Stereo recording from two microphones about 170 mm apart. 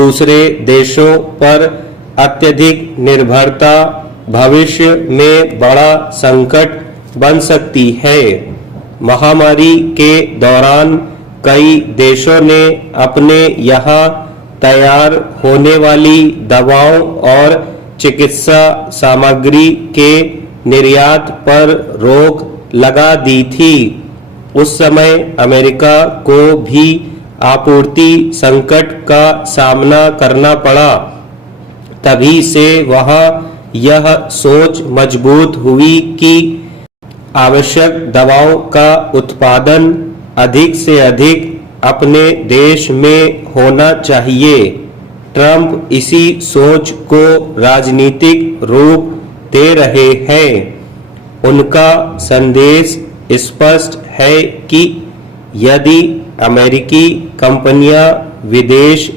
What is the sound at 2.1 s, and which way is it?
A man's voice, 35° left (ahead or behind).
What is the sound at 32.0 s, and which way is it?
A man's voice, 35° left (ahead or behind).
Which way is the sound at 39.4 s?
40° left (ahead or behind).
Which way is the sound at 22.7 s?
35° left (ahead or behind).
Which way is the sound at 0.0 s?
30° left (ahead or behind).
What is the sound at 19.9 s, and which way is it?
A man's voice, 35° left (ahead or behind).